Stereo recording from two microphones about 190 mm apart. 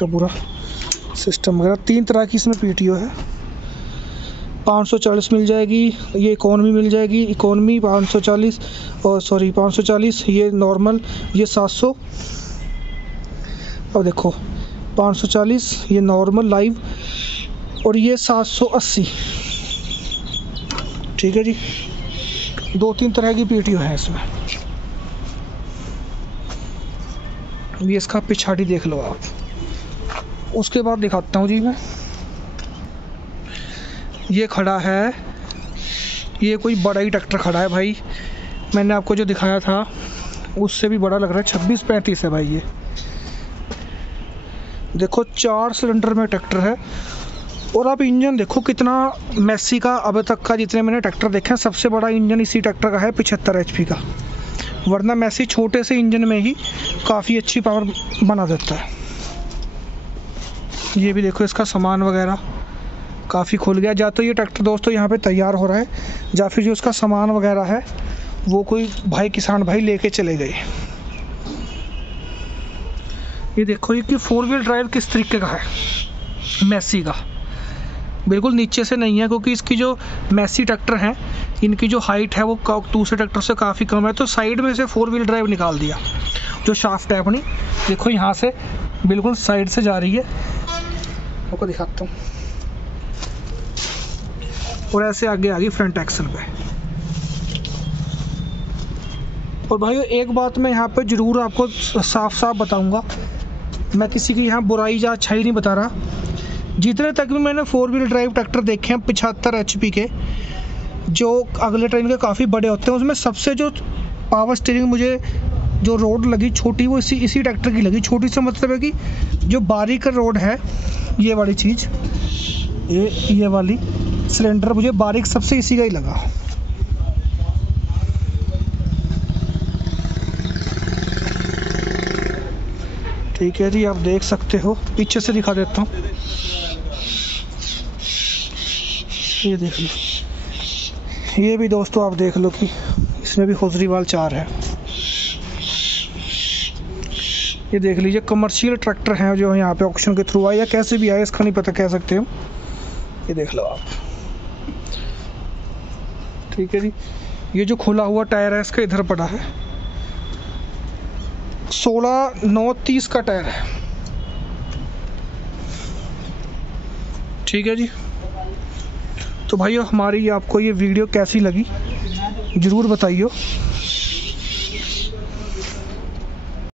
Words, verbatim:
पूरा सिस्टम वगैरह। तीन तरह की इसमें पीटीओ है। पाँच सौ चालीस मिल जाएगी, ये इकोनॉमी मिल जाएगी, इकोनॉमी पाँच सौ चालीस और सॉरी पाँच सौ चालीस, ये नॉर्मल ये सात सौ। अब देखो पाँच सौ चालीस ये नॉर्मल लाइव और ये सात सौ अस्सी। ठीक है जी, दो तीन तरह की पीटीओ है इसमें। ये इसका पिछाड़ी देख लो आप। उसके बाद दिखाता हूँ जी मैं, ये खड़ा है, ये कोई बड़ा ही ट्रैक्टर खड़ा है भाई। मैंने आपको जो दिखाया था उससे भी बड़ा लग रहा है। छब्बीस पैंतीस है भाई ये। देखो चार सिलेंडर में ट्रैक्टर है और आप इंजन देखो कितना मैसी का। अब तक का जितने मैंने ट्रैक्टर देखे हैं सबसे बड़ा इंजन इसी ट्रैक्टर का है, पचहत्तर एच पी का। वरना मैसी छोटे से इंजन में ही काफ़ी अच्छी पावर बना देता है। ये भी देखो इसका सामान वगैरह काफ़ी खुल गया। या तो ये ट्रैक्टर दोस्तों यहाँ पे तैयार हो रहा है, या फिर जो उसका सामान वगैरह है वो कोई भाई किसान भाई लेके चले गए। ये देखो ये कि फोर व्हील ड्राइव किस तरीके का है मैसी का। बिल्कुल नीचे से नहीं है, क्योंकि इसकी जो मैसी ट्रैक्टर हैं इनकी जो हाइट है वो दूसरे ट्रैक्टर से काफ़ी कम है, तो साइड में से फोर व्हील ड्राइव निकाल दिया। जो शाफ्ट है अपनी देखो यहाँ से बिल्कुल साइड से जा रही है, आपको दिखाता हूँ। और ऐसे आगे आ गई फ्रंट एक्सल पे। और भाई एक बात मैं यहाँ पे ज़रूर आपको साफ साफ बताऊँगा, मैं किसी की यहाँ बुराई या अच्छाई नहीं बता रहा। जितने तक भी मैंने फोर व्हील ड्राइव ट्रैक्टर देखे हैं पचहत्तर एच पी के, जो अगले ट्रेन के काफ़ी बड़े होते हैं, उसमें सबसे जो पावर स्टीयरिंग मुझे जो रोड लगी छोटी वो इसी इसी ट्रैक्टर की लगी। छोटी से मतलब है कि जो बारीक रोड है ये वाली चीज़, ये ये वाली सिलेंडर मुझे बारीक सबसे इसी का ही लगा। ठीक है जी, आप देख सकते हो। पीछे से दिखा देता हूँ, ये देख लो। ये भी दोस्तों आप देख लो कि इसमें भी होजरीवाल चार है। ये देख लीजिए कमर्शियल ट्रैक्टर हैं जो यहाँ पे ऑक्शन के थ्रू आए या कैसे भी आए, इसका नहीं पता कह सकते हम। ये देख लो आप। ठीक है जी, ये जो खुला हुआ टायर है इसका इधर पड़ा है। सोलह नौ तीस का टायर है। ठीक है जी, तो भाइयों हमारी आपको ये वीडियो कैसी लगी ज़रूर बताइए।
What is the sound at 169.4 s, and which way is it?
Speech, 5° right (ahead or behind).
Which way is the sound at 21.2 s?
35° right (ahead or behind).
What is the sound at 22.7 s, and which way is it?
Speech, 25° right (ahead or behind).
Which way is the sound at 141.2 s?
20° right (ahead or behind).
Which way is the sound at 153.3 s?
10° left (ahead or behind).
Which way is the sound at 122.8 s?
10° right (ahead or behind).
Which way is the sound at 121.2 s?
10° right (ahead or behind).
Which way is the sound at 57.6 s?
5° right (ahead or behind).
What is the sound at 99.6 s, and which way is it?
A man's voice, 30° left (ahead or behind).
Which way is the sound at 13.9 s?
25° right (ahead or behind).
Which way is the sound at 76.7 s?
10° left (ahead or behind).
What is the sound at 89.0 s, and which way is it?
A man's voice, 10° left (ahead or behind).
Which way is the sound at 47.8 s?
5° right (ahead or behind).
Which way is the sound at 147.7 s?
10° right (ahead or behind).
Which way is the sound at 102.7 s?
25° left (ahead or behind).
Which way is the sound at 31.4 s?
15° right (ahead or behind).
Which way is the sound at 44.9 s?
Centre (ahead or behind).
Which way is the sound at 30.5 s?
25° left (ahead or behind).